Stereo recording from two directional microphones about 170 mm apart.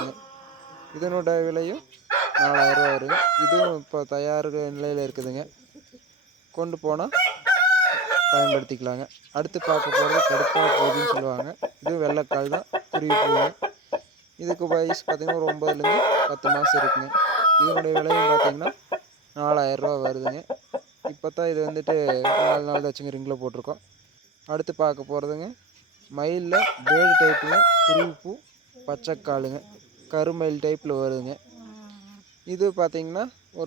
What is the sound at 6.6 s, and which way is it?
Speech, 20° right (ahead or behind).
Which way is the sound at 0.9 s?
25° right (ahead or behind).